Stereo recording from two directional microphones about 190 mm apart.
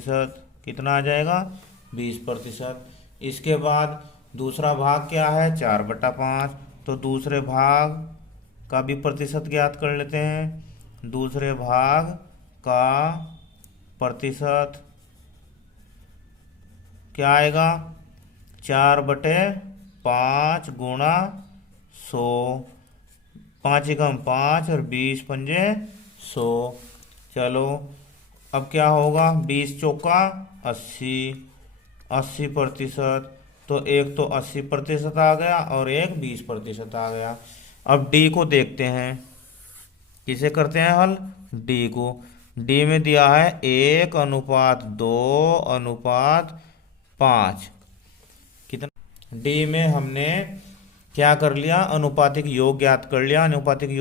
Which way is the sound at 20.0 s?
40° left (ahead or behind).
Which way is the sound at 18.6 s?
40° left (ahead or behind).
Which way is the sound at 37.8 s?
45° left (ahead or behind).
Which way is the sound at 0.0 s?
40° left (ahead or behind).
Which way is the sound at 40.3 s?
55° left (ahead or behind).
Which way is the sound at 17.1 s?
45° left (ahead or behind).